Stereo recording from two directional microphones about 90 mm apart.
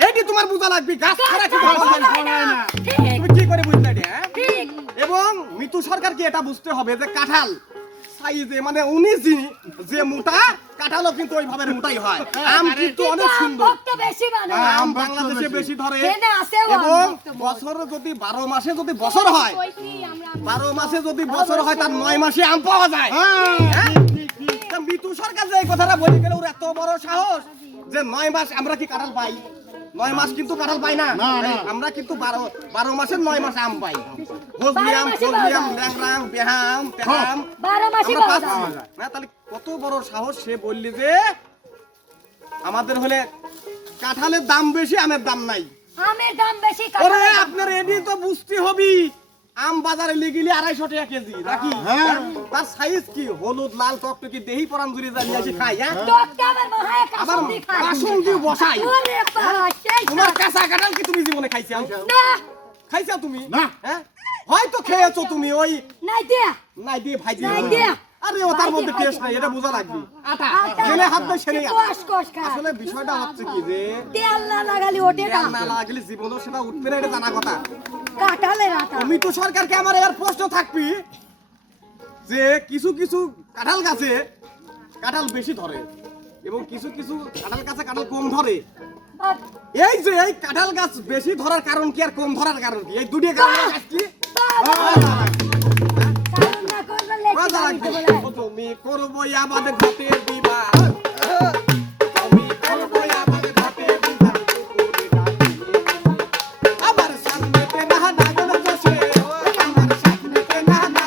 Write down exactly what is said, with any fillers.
এটি তোমার বোঝা লাগবে গাছ ছাড়া কি হয় না তুমি কি করে বুঝলে এটা ঠিক এবং মিতু সরকারকে এটা বুঝতে হবে যে কাঁঠাল সাইজে মানে উনি যে মোটা কাঁঠালও কিন্তু ওইভাবে মোটাই হয় আম কিন্তু অনেক সুন্দর বেশি মানে আম বাংলাদেশে বেশি ধরে এবং বছর যদি বারো মাসে যদি বছর হয় বারো মাসে যদি বছর হয় তার নয় মাসে আম পাওয়া যায় মিতু সরকার যে এই কথাটা বলে গেল ওর এত বড় সাহস যে নয় মাস আমরা কি কাঁঠাল পাই নয় মাস কিন্তু কাঁঠাল পাই না আমরা কিন্তু বারো বারো মাসের নয় মাস আম পাই ফজলি আম ফজলি আম ল্যাংড়া আম বেহা আম তেহা আম বারো মাসে পাওয়া যায় না তাহলে কত বড় সাহস সে বললি যে আমাদের হলে কাঁঠালের দাম বেশি আমের দাম নাই আমের দাম বেশি ওরে আপনার এডি তো বুঝতে হবে আম বাজারে লিগিলি আড়াইশো টাকা কেজি নাকি তার সাইজ কি হলুদ লাল টকটকি দেহি পরান জুড়ি জ্বালিয়ে আসি খাই হ্যাঁ আবার কাসুন দিয়ে বসাই তোমার কাঁচা কাঁঠাল কি তুমি জীবনে খাইছো না খাইছো তুমি না হ্যাঁ হয়তো খেয়েছো তুমি ওই নাই দে নাই দে ভাজি নাই দে আরে ওটার মধ্যে টেস্ট নাই এটা বোঝা লাগবে আটা ছেলে হাত দিয়ে ছেলে আসলে বিষয়টা হচ্ছে কি যে তেল না লাগালি ওঠে না না লাগালি জীবনও সেটা উঠবে না এটা জানা কথা কাঁঠালের আটা মিতু সরকারকে আমার এবার প্রশ্ন থাকবি যে কিছু কিছু কাঁঠাল গাছে কাঁঠাল বেশি ধরে এবং কিছু কিছু কাঁঠাল গাছে কাঁঠাল কম ধরে এই যে এই কাঁঠাল গাছ বেশি ধরার কারণ কি আর কম ধরার কারণ কি এই দুটো কারণ কি তুমি করবো আবাদ ঘটে দিবা তুমি করবো আবাদ ঘটে দিবা আবার সামনেতে না ডাগল বসে আমার সামনেতে না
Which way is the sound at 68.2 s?
35° left (ahead or behind).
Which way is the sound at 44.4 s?
30° left (ahead or behind).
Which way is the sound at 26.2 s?
35° left (ahead or behind).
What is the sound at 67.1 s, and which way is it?
A woman's voice, 30° left (ahead or behind).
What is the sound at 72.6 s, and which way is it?
A man's voice, 35° left (ahead or behind).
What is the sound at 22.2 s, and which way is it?
Speech, 35° left (ahead or behind).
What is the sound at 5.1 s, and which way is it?
Speech, 35° left (ahead or behind).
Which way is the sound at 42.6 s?
30° left (ahead or behind).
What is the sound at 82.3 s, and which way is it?
A man's voice, 35° left (ahead or behind).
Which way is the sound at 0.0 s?
30° left (ahead or behind).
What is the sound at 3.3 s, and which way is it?
Music, 30° left (ahead or behind).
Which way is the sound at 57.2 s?
25° left (ahead or behind).